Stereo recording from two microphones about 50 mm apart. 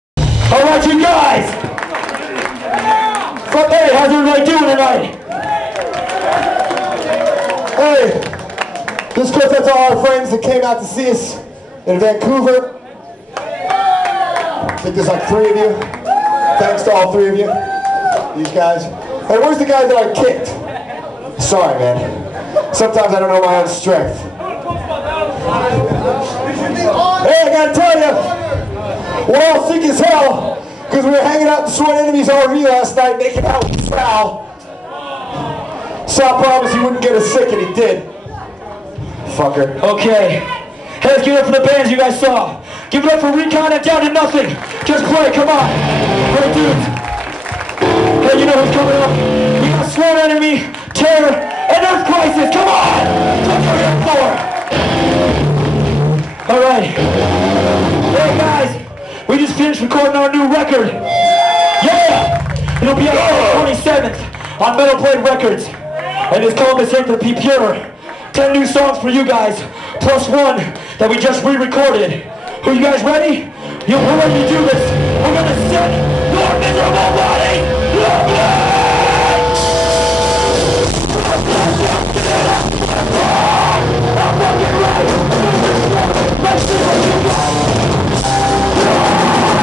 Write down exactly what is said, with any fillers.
How about you guys? So, hey, how's everybody doing tonight? Hey, this goes out to all our friends that came out to see us in Vancouver. I think there's like three of you. Thanks to all three of you. These guys. Hey, where's the guy that I kicked? Sorry, man. Sometimes I don't know my own strength. Hey, I gotta tell you, we're all sick as hell because we were hanging out in the Sworn Enemies R V last night, making out with Sal. Sal promised he wouldn't get us sick, and he did. Fucker. Okay. Hey, let's give it up for the bands you guys saw. Give it up for Recon and Down to Nothing. Just play, come on. Great dudes. Hey, you know who's coming up? We got Sworn Enemy, Terror, and Earth Crisis. Come on! That's what we're here for. Alright. Hey guys, we just finished recording our new record. Yeah! It'll be out on the twenty-seventh on Metal Blade Records. And it's called This Ain't Gonna Be Pure. Ten new songs for you guys, plus one that we just re-recorded. Are you guys ready? You we're ready to do this. We're gonna set your miserable body I'm fucking right.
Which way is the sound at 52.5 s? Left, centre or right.
Right.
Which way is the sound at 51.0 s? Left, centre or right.
Right.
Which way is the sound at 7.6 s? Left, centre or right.
Right.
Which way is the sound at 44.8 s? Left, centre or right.
Centre.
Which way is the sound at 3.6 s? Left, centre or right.
Right.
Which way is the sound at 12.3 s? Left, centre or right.
Right.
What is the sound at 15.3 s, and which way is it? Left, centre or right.
Speech, right.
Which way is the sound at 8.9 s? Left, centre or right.
Centre.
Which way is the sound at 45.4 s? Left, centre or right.
Right.